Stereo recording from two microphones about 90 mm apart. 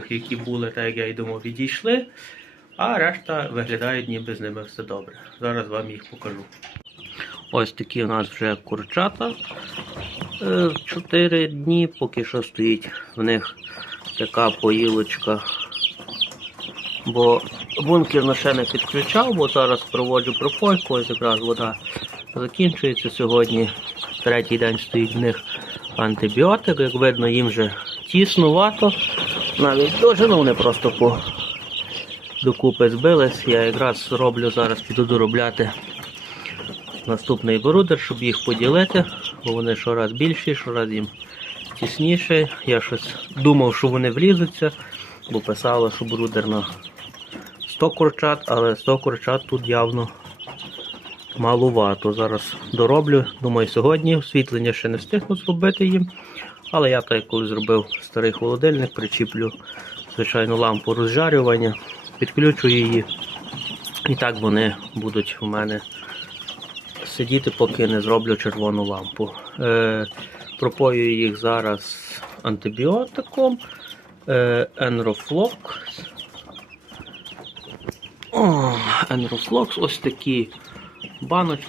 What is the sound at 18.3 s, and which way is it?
Speech, 5° right (ahead or behind).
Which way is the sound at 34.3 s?
15° right (ahead or behind).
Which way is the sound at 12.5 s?
30° left (ahead or behind).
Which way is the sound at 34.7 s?
40° right (ahead or behind).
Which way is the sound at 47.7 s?
25° left (ahead or behind).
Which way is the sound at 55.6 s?
15° left (ahead or behind).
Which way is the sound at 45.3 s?
35° left (ahead or behind).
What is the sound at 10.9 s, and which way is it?
Speech, 10° left (ahead or behind).